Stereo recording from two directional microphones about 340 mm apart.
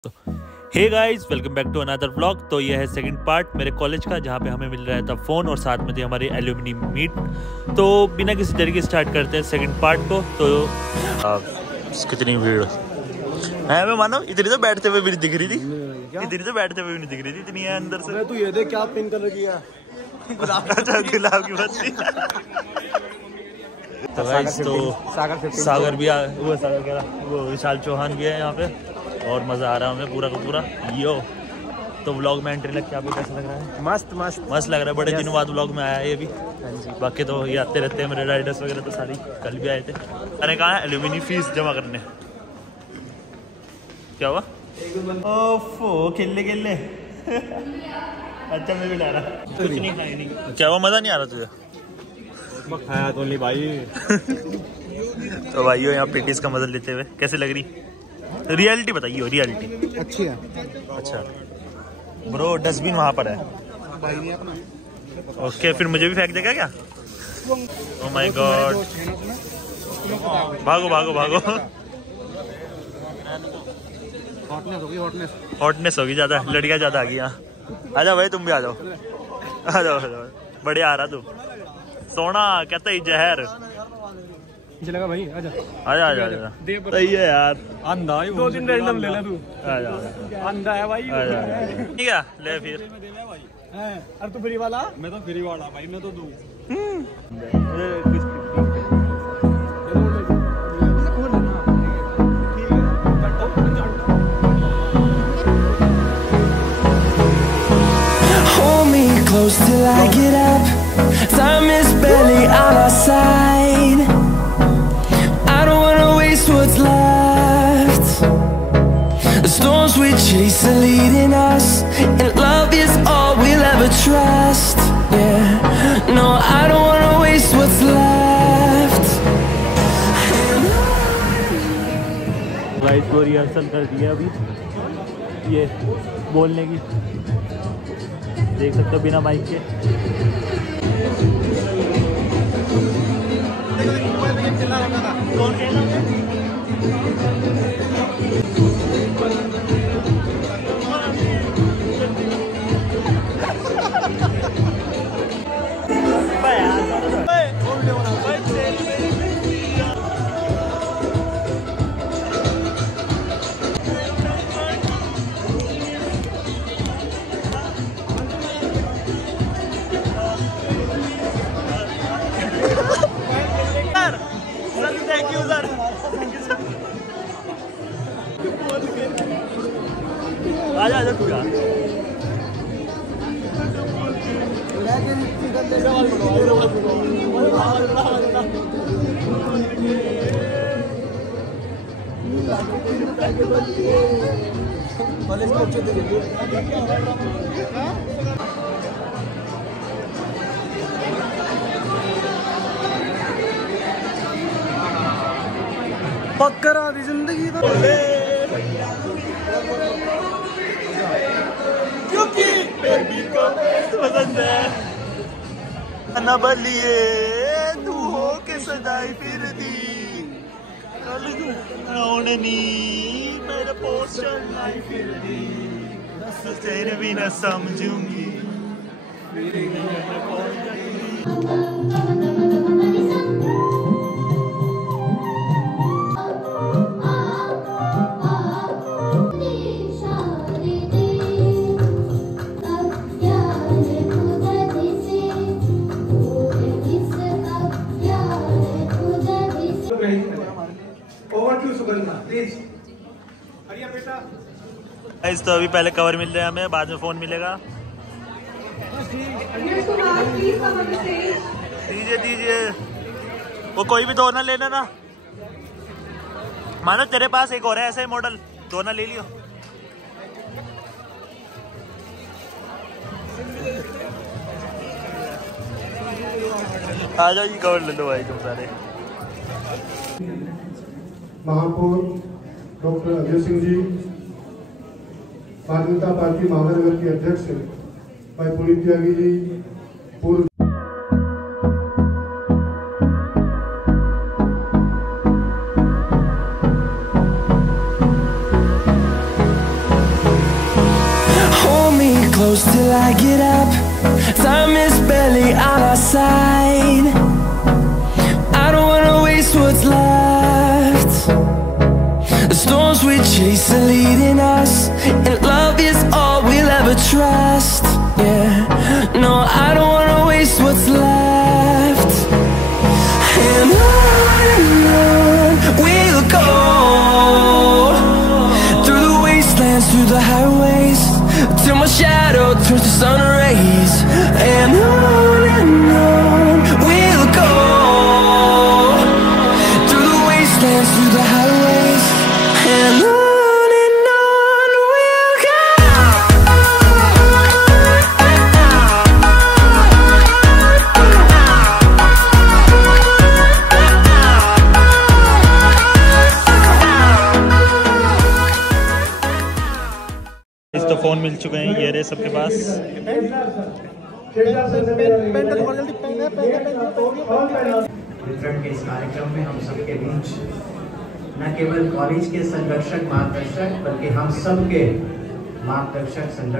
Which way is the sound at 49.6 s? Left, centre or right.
Right.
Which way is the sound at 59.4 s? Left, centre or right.
Right.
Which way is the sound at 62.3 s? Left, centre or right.
Centre.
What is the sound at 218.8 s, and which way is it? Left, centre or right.
Music, centre.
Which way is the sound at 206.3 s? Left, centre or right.
Centre.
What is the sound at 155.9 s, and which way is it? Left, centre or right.
Music, centre.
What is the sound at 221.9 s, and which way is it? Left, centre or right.
Speech, right.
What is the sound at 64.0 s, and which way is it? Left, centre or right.
Speech, right.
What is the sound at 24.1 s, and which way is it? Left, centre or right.
A man's voice, centre.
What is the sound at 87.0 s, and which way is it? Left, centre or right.
A man's voice, centre.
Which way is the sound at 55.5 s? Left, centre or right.
Centre.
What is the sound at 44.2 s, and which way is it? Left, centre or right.
A man's voice, centre.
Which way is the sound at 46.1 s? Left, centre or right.
Centre.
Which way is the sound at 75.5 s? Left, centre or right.
Centre.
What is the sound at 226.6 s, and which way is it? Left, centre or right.
Music, centre.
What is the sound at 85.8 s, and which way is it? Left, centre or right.
A man's voice, centre.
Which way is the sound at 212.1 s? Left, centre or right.
Centre.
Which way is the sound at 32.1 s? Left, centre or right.
Centre.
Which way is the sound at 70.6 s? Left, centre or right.
Centre.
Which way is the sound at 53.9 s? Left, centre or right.
Centre.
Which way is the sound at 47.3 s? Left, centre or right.
Centre.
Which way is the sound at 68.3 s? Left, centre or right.
Centre.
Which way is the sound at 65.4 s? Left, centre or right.
Centre.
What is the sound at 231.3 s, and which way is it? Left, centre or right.
Music, centre.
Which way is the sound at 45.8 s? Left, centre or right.
Centre.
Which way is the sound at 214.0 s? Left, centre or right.
Centre.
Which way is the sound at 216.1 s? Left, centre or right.
Centre.